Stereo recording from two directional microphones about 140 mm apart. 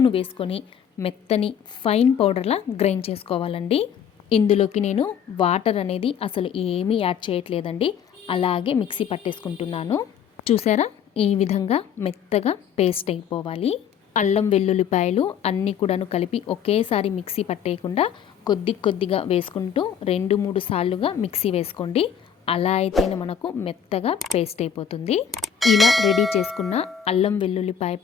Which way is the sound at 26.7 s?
45° left (ahead or behind).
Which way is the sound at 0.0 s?
40° left (ahead or behind).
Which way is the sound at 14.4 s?
45° left (ahead or behind).